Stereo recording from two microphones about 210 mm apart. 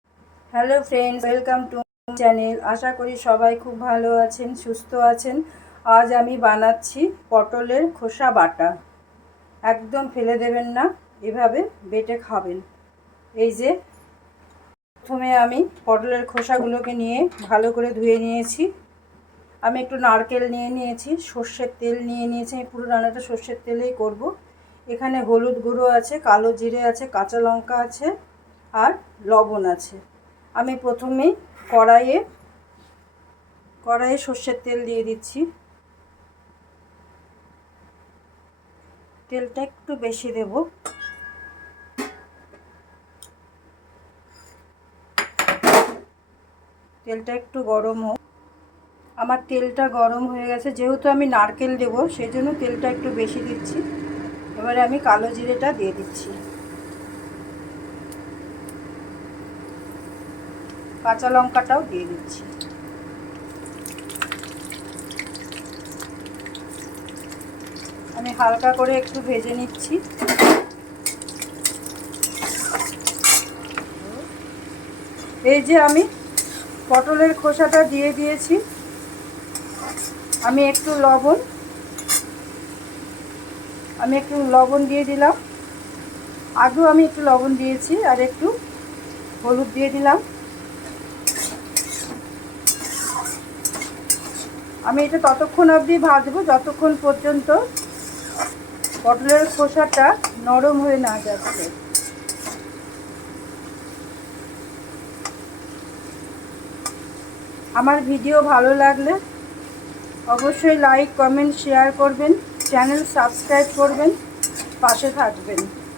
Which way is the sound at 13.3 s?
15° left (ahead or behind).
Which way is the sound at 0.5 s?
15° left (ahead or behind).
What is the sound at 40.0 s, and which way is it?
A woman's voice, 5° left (ahead or behind).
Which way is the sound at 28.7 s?
15° left (ahead or behind).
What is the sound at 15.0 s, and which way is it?
A woman's voice, 10° left (ahead or behind).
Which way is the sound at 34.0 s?
15° left (ahead or behind).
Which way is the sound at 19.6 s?
5° left (ahead or behind).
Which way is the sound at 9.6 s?
15° left (ahead or behind).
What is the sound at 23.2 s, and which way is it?
A woman's voice, 15° left (ahead or behind).